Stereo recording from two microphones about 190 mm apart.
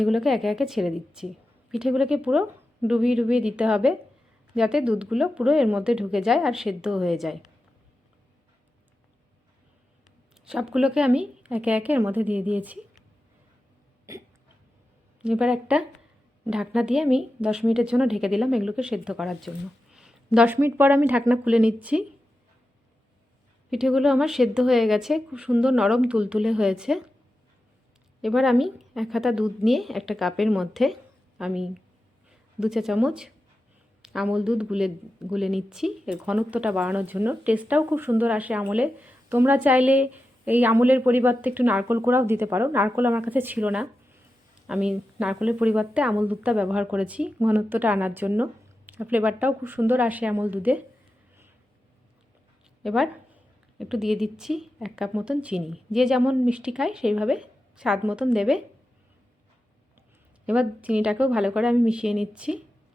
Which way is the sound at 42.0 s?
10° right (ahead or behind).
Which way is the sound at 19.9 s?
5° right (ahead or behind).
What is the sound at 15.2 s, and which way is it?
A woman's voice, 5° right (ahead or behind).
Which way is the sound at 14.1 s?
15° right (ahead or behind).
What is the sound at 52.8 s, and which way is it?
A woman's voice, centre (ahead or behind).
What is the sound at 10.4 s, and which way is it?
A woman's voice, 5° right (ahead or behind).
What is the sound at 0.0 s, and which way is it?
A woman's voice, centre (ahead or behind).